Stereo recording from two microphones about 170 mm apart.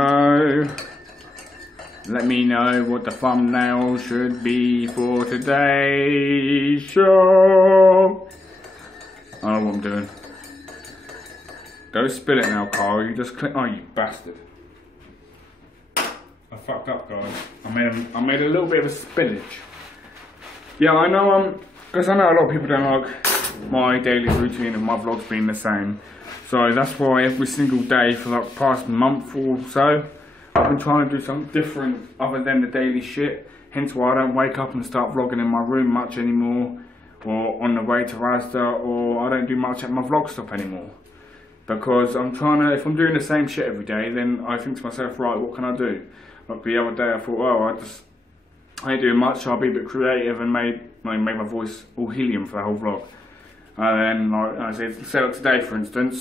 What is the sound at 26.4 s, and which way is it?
Speech, 5° left (ahead or behind).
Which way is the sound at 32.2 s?
Centre (ahead or behind).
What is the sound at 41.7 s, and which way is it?
A man's voice, 5° left (ahead or behind).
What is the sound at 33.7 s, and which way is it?
Speech, 10° left (ahead or behind).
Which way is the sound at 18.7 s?
20° left (ahead or behind).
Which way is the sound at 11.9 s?
Centre (ahead or behind).